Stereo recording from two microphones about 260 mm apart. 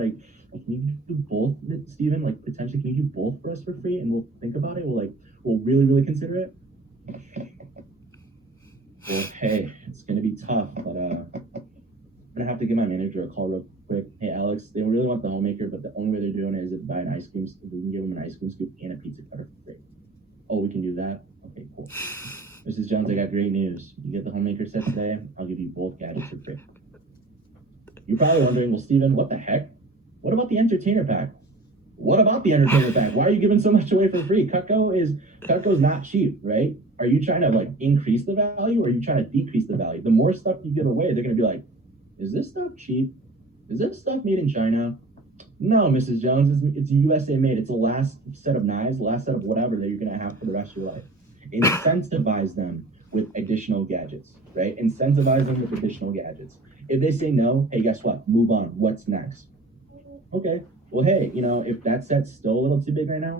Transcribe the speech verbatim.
like, can you do both, Steven? Like, potentially, can you do both for us for free? And we'll think about it. We'll like, we'll really, really consider it. Well, hey, it's gonna be tough, but uh, I'm gonna have to give my manager a call real quick. Hey, Alex, they really want the homemaker, but the only way they're doing it is if buy an ice cream. We can give them an ice cream scoop and a pizza cutter for free. Oh, we can do that? Okay, cool. Missus Jones, I got great news. You get the homemaker set today, I'll give you both gadgets for free. You're probably wondering, well, Steven, what the heck? What about the entertainer pack? What about the entertainer pack? Why are you giving so much away for free? Cutco is Cutco's not cheap, right? Are you trying to like increase the value or are you trying to decrease the value? The more stuff you give away, they're gonna be like, is this stuff cheap? Is this stuff made in China? No, Missus Jones, it's, it's U S A made. It's the last set of knives, the last set of whatever that you're gonna have for the rest of your life. Incentivize them with additional gadgets, right? Incentivize them with additional gadgets. If they say no, hey, guess what? Move on. What's next? Okay. Well, hey, you know, if that set's still a little too big right now,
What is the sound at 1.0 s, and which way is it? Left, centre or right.
Speech, right.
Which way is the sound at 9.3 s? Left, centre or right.
Right.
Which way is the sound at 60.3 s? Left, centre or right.
Right.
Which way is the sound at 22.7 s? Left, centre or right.
Right.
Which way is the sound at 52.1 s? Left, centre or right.
Right.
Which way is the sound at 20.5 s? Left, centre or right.
Right.